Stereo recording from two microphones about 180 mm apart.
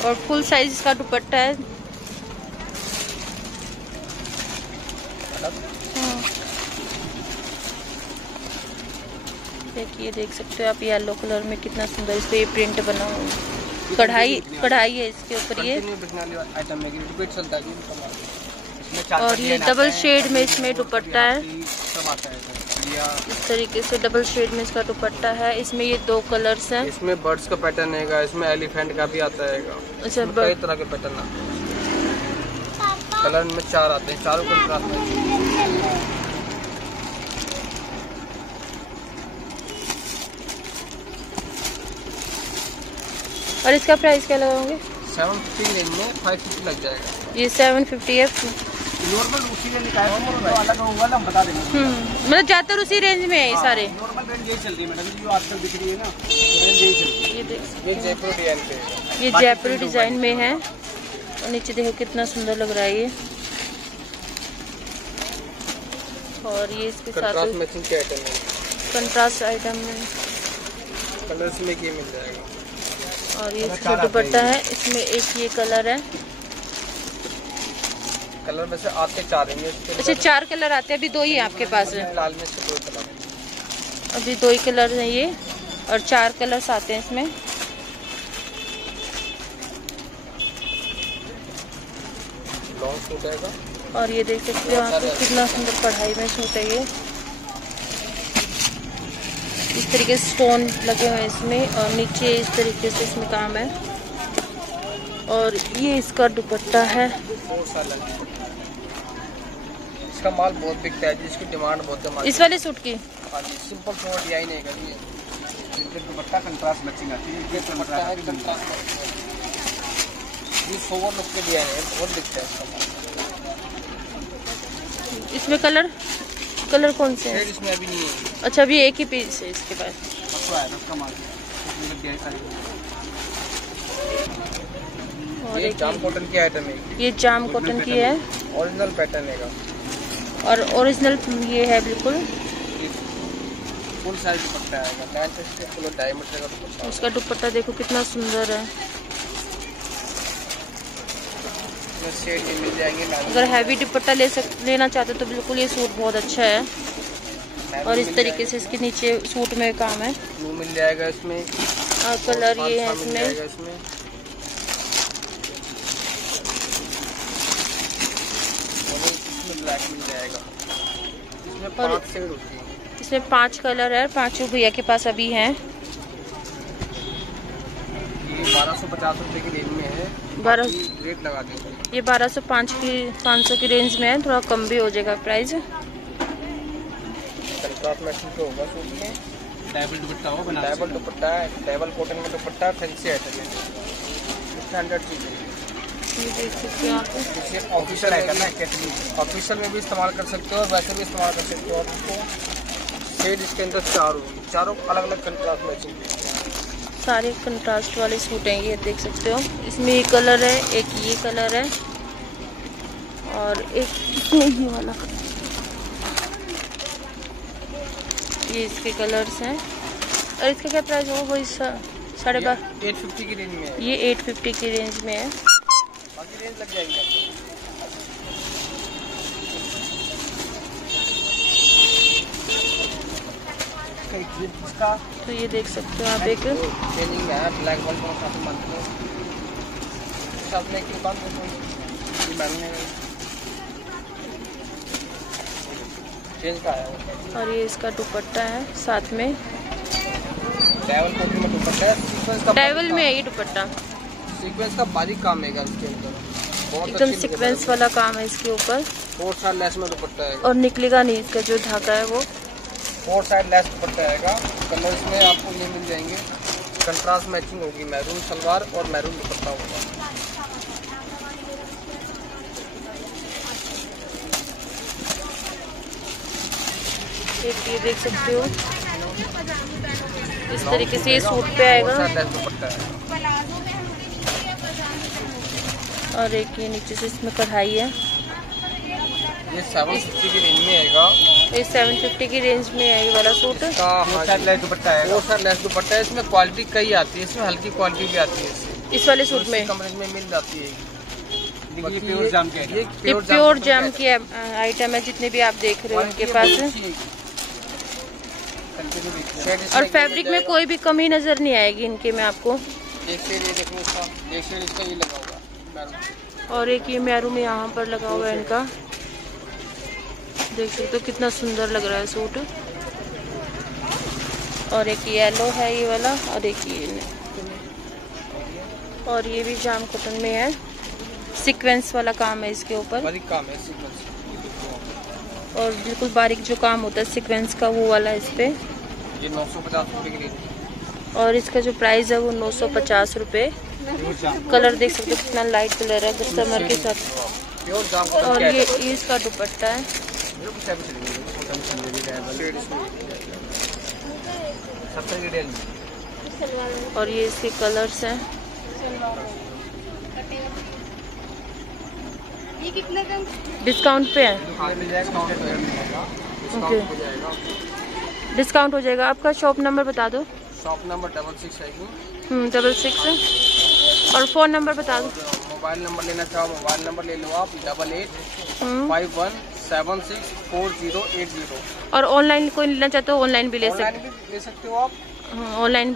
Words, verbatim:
और full size इसका दुपट्टा है। देखिए, देख सकते हो आप येलो कलर में कितना सुंदर इस पे ये प्रिंट बना हुआ है। कढ़ाई कढ़ाई है इसके ऊपर ये, और ये डबल शेड में इसमें दुपट्टा है। इस तरीके से डबल शेड में इसका दुपट्टा है। इसमें ये दो कलर्स हैं। इसमें बर्ड्स का पैटर्न है, इसमें एलिफेंट का भी आता है। अच्छा, कई तरह के पैटर्न आते हैं। कलर में चार आते हैं, चारों कलर। और इसका प्राइस क्या लगाओगे? सेवन फिफ्टी रेंज में फाइव फिफ्टी लग जाएगा। ये सेवन फिफ्टी है। नॉर्मल उसी रेंज का है, तो अलग होगा ना, हम बता देंगे। मतलब ज्यादातर उसी रेंज में है ये सारे। नॉर्मल रेंज यही चल रही है मैडम, जो आजकल दिख रही है ना, रेंज यही चल रही है। ये देख, ये जयपुर डिजाइन पे, ये जयपुर डिजाइन में है। और नीचे देखो कितना सुंदर लग रहा है ये। और ये इसके साथ कंट्रास्ट मैचिंग के आइटम है, कंट्रास्ट आइटम में कलर्स में ये मिल जाएगा। और ये इसका दुपट्टा है, इसमें एक ये कलर है। कलर में से आते चार हैं। अच्छा, चार कलर आते हैं, अभी दो ही आपके पास है। लाल में से दो कलर, अभी दो ही कलर हैं ये, और चार कलर्स आते हैं इसमें। लॉन्ग सूट है। और ये देख सकते हो आप कितना सुंदर कढ़ाई में सूट है ये। इस तरीके से स्टोन लगे हुए हैं इसमें, और नीचे इस तरीके से इसमें काम है। और ये इसका दुपट्टा है। इसका माल बहुत बिकता है, जिसकी डिमांड बहुत है इस वाले सूट की। सिंपल सूट डिजाइन नहीं करती है, दुपट्टा कंट्रास्ट मैचिंग आती है। ये दुपट्टा है कंट्रास्ट, ये सोवर लुक के डिजाइन है, बहुत बिकता है इसका माल। इसमें कलर कलर कौन से हैं? इसमें अभी नहीं है। अच्छा, अभी एक ही पीस है इसके पास। और ये जाम कॉटन की आइटम है, ये जाम कॉटन की है, ओरिजिनल पैटर्न है। और ओरिजिनल ये है बिल्कुल। फुल साइज दुपट्टा आएगा। इसका दुपट्टा देखो कितना सुंदर है। मिल जाएंगे। अगर हैवी दुपट्टा ले सक लेना चाहते तो बिल्कुल ये सूट बहुत अच्छा है। और इस तरीके से इसके नीचे सूट में काम है। ब्लू मिल जाएगा इसमें, और कलर ये है इसमें। ब्लैक मिल जाएगा। इसमें पांच शेड होती है। इसमें पांच कलर है, पांचों भैया के पास अभी हैं। ये बारह सौ पचास रुपए की रेंज में है। बारह रेट लगा देंगे। ये बारह सौ पाँच की पाँच सौ की रेंज में है, थोड़ा कम भी हो जाएगा प्राइस। कंट्रास्ट मैचिंग तो होगा सूट में। डबल दुपट्टा हो, बना डबल दुपट्टा है, डबल कॉटन में दुपट्टा फैंसी है। स्टैंडर्ड चीज है, ये देख सकते हो आप। ऑफिशियल आइटम है, ऑफिशियल में भी इस्तेमाल कर सकते हो और वैसे भी इस्तेमाल कर सकते हो। आपको शेड इसके अंदर चार होगी, चारों अलग अलग कंट्रास्ट मैचिंग, सारे कंट्रास्ट वाले सूट हैं। ये देख सकते हो, इसमें ये कलर है, एक ये कलर है, और एक इसमें ये वाला, ये इसके कलर्स हैं। और इसका क्या प्राइस होगा? वही साढ़े बारह एट फिफ्टी की रेंज में है। ये एट फिफ्टी की रेंज में है। बाकी रेंज लग जाएगी। तो ये देख सकते हो आप, एक ब्लैक बॉल और ये इसका दुपट्टा है साथ में, डायवल में है ये दुपट्टा। सीक्वेंस का बारीक काम है इसके ऊपर, एकदम सीक्वेंस वाला काम है इसके ऊपर। फोर साइड लेस में दुपट्टा है और निकलेगा नहीं, इसका जो धागा है वो फोर साइड लेस दुपट्टा आएगा। कलर्स में आपको ये मिल जाएंगे, कंट्रास्ट मैचिंग होगी, मैरून सलवार और मैरून दुपट्टा होगा। एक ये देख सकते हो, इस तरीके से ये सूट पे आएगा। और एक ये नीचे से इसमें कढ़ाई है। ये सेवन फिफ्टी की रेंज में आएगा। ये सेवन फिफ्टी की रेंज में है ये वाला सूट। फोर साइड लेस दुपट्टा है। फोर साइड लेस दुपट्टा है। इसमें क्वालिटी कई आती है, इसमें हल्की क्वालिटी भी आती है इस वाले सूट में, कम रेंज में मिल जाती है। ये प्योर जाम के है, ये प्योर जाम की आइटम है। जितने भी आप देख रहे हो उनके पास, और फैब्रिक में कोई भी कमी नजर नहीं आएगी इनके में आपको। एक से ये देखो, इसका एक से इसका ये लगा हुआ और एक ये मैरून यहाँ पर लगा हुआ है इनका। देख सकते हो कितना सुंदर लग रहा है सूट। और एक येलो है ये वाला, और एक ये, और ये भी जाम कॉटन में है। सीक्वेंस वाला काम है इसके ऊपर, बारीक काम है सीक्वेंस, और बिल्कुल बारीक जो काम होता है सीक्वेंस का वो वाला इस पे। ये नौ सौ पचास रुपए की रेंज, और इसका जो प्राइस है वो नौ सौ पचास रुपए। कलर देख सकते हो कितना लाइट कलर है कस्टमर के साथ। और ये इसका दुपट्टा है। और ये इसके कलर्स हैं। ये कितने का डिस्काउंट पे है? ओके, डिस्काउंट हो जाएगा। आपका शॉप नंबर बता दो। शॉप नंबर डबल सिक्स है, डबल सिक्स। और फोन नंबर बता दो। मोबाइल नंबर लेना चाहो मोबाइल नंबर ले लो आप, double eight five one seven six four zero eight zero. और ऑनलाइन कोई लेना चाहते हो ऑनलाइन भी ले सकते ले सकते हो आप, ऑनलाइन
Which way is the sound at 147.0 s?
5° left (ahead or behind).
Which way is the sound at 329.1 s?
5° left (ahead or behind).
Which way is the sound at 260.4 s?
10° right (ahead or behind).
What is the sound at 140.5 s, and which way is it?
Speech, 5° left (ahead or behind).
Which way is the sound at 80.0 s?
Centre (ahead or behind).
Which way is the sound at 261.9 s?
5° left (ahead or behind).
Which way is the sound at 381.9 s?
5° right (ahead or behind).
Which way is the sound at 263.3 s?
50° right (ahead or behind).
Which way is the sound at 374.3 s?
5° right (ahead or behind).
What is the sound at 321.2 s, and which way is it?
Speech, centre (ahead or behind).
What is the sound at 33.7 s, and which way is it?
Speech, 10° right (ahead or behind).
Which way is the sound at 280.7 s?
5° left (ahead or behind).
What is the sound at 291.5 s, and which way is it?
A woman's voice, centre (ahead or behind).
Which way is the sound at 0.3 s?
Centre (ahead or behind).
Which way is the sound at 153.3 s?
5° left (ahead or behind).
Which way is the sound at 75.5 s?
5° left (ahead or behind).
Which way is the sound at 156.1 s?
Centre (ahead or behind).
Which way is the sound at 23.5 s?
5° left (ahead or behind).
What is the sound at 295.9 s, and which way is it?
Speech, centre (ahead or behind).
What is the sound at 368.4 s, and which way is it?
A man's voice, 10° right (ahead or behind).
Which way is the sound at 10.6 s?
5° left (ahead or behind).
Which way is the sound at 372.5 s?
Centre (ahead or behind).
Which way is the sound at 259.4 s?
20° right (ahead or behind).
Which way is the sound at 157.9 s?
5° right (ahead or behind).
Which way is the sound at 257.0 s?
5° left (ahead or behind).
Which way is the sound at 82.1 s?
15° right (ahead or behind).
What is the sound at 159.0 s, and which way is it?
Speech, centre (ahead or behind).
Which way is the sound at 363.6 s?
5° right (ahead or behind).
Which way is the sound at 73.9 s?
10° left (ahead or behind).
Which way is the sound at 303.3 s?
5° left (ahead or behind).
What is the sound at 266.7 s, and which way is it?
Speech, 15° right (ahead or behind).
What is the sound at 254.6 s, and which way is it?
Speech, 20° right (ahead or behind).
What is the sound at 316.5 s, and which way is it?
Speech, 5° right (ahead or behind).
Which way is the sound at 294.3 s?
25° left (ahead or behind).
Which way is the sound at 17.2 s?
30° right (ahead or behind).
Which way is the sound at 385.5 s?
Centre (ahead or behind).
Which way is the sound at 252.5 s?
Centre (ahead or behind).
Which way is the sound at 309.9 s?
Centre (ahead or behind).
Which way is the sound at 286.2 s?
5° left (ahead or behind).